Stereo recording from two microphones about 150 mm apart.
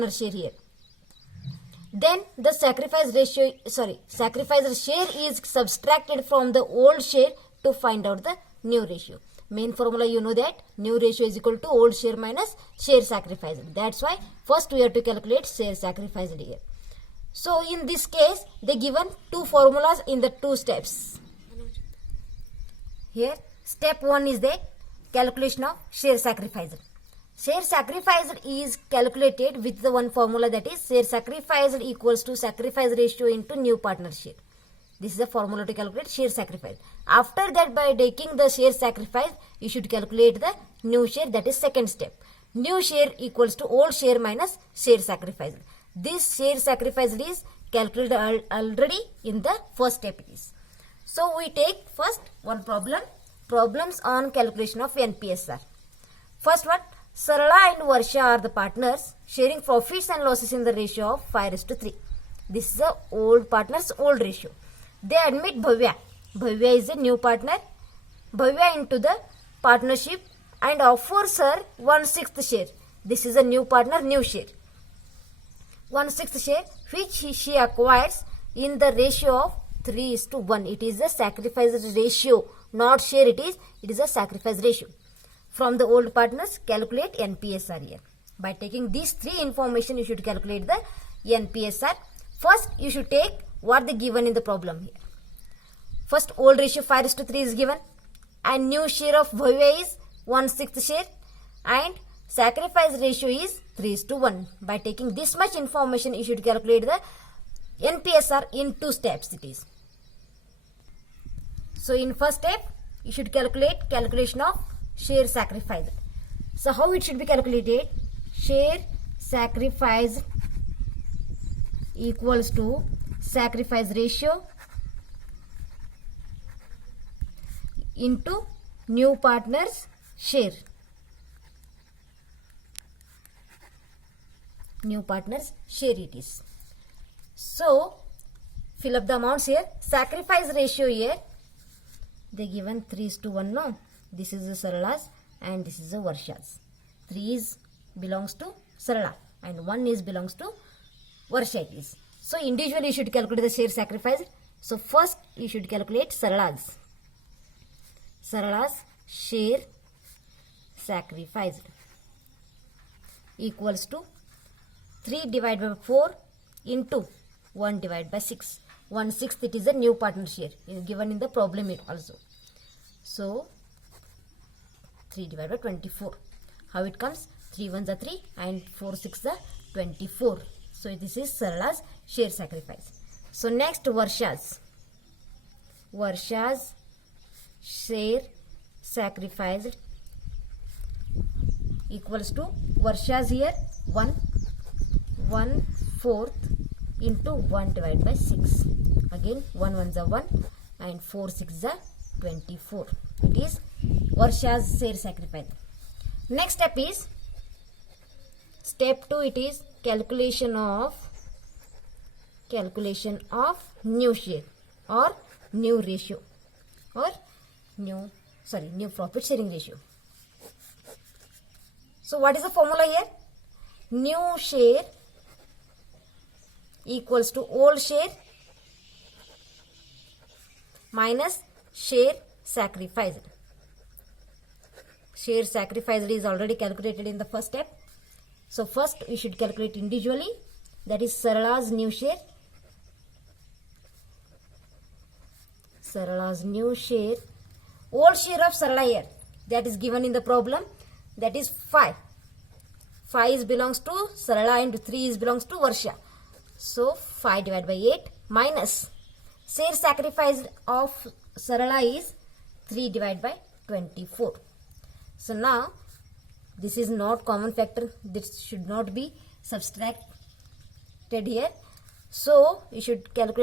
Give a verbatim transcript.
share. Then the sacrifice ratio, sorry, sacrificer share is subtracted from the old share to find out the new ratio. Main formula you know that new ratio is equal to old share minus share sacrificed. That's why first we have to calculate share sacrificed here. So in this case they given two formulas in the two steps. Here step one is the calculation of share sacrificed. Share sacrificed is calculated with the one formula, that is share sacrificed equals to sacrifice ratio into new partner share. This is the formula to calculate share sacrifice. After that, by taking the share sacrifice, you should calculate the new share, that is second step. New share equals to old share minus share sacrifice. This share sacrifice is calculated al already in the first step. Is. So we take first one problem. Problems on calculation of N P S R. First one, Sarala and Varsha are the partners sharing profits and losses in the ratio of five is to three. This is the old partners old ratio. They admit Bhavya. Bhavya is a new partner. Bhavya into the partnership and offers her one sixth share. This is a new partner, new share. One sixth share which he, she acquires in the ratio of three is to one. It is a sacrifice ratio, not share. It is it is a sacrifice ratio. From the old partners, calculate N P S R here. By taking these three information, you should calculate the N P S R. First, you should take what they given in the problem here. First, old ratio five is to three is given, and new share of Bhavya is one sixth share, and sacrifice ratio is three is to one. By taking this much information, you should calculate the N P S R in two steps. It is. So in first step, you should calculate calculation of share sacrifice. So how it should be calculated? Share sacrifice equals to sacrifice ratio into new partner's share. New partner's share it is. So fill up the amounts here. Sacrifice ratio here they given three is to one. No, this is the Sarala's and this is the Varsha's. three is belongs to Sarala and one is belongs to Varsha it is. So individually you should calculate the share sacrifice. So first you should calculate Sarala's. Sarala's share sacrificed equals to three divided by four into one divided by six. one sixth it is a new partner share given in the problem also. So three divided by twenty-four. How it comes? three ones are three and four sixes are twenty-four. So this is Sarala's share sacrifice. So next Varsha's. Varsha's share sacrificed equals to Varsha's here one one fourth into one divided by six. Again one ones are one and four sixes are twenty-four. It is Varsha's share sacrifice. Next step is step two. It is calculation of calculation of new share or new ratio or new sorry new profit sharing ratio. So what is the formula here? New share equals to old share minus share sacrificed. Share sacrificed is already calculated in the first step. So first we should calculate individually, that is Sarala's new share. Sarala's new share. Old share of Sarala here, that is given in the problem, that is five. five is belongs to Sarala and three is belongs to Varsha. So five divided by eight minus share sacrifice of Sarala is three divided by twenty-four. So now this is not common factor. This should not be subtracted here. So you should calculate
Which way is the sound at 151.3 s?
25° right (ahead or behind).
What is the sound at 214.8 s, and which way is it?
Speech, 45° right (ahead or behind).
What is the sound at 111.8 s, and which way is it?
A woman's voice, 30° right (ahead or behind).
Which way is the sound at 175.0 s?
35° right (ahead or behind).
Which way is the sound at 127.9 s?
65° right (ahead or behind).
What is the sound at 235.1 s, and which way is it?
A woman's voice, 30° right (ahead or behind).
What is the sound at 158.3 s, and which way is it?
A woman's voice, 55° right (ahead or behind).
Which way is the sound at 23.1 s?
20° right (ahead or behind).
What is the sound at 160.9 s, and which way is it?
A woman's voice, 55° right (ahead or behind).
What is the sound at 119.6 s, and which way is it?
A woman's voice, 65° right (ahead or behind).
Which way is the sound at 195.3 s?
35° right (ahead or behind).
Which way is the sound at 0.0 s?
30° right (ahead or behind).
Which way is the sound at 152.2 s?
35° right (ahead or behind).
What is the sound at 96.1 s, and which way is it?
A woman's voice, 25° right (ahead or behind).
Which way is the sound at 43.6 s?
25° right (ahead or behind).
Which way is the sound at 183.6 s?
45° right (ahead or behind).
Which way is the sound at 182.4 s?
30° right (ahead or behind).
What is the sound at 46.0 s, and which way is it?
A woman's voice, 20° right (ahead or behind).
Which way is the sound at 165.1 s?
40° right (ahead or behind).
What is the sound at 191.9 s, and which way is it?
Speech, 35° right (ahead or behind).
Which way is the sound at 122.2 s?
70° right (ahead or behind).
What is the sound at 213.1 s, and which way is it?
A woman's voice, 35° right (ahead or behind).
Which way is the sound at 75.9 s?
20° right (ahead or behind).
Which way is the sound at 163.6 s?
55° right (ahead or behind).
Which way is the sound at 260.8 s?
35° right (ahead or behind).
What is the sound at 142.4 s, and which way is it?
A woman's voice, 55° right (ahead or behind).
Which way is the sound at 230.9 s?
30° right (ahead or behind).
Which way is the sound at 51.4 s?
10° left (ahead or behind).